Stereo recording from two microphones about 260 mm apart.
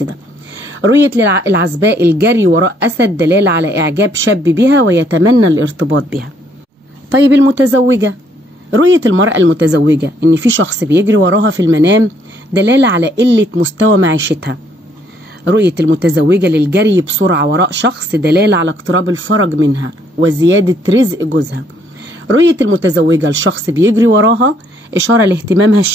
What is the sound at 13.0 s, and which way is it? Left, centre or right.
Speech, right.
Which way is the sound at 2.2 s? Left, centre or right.
Right.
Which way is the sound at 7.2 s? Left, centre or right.
Right.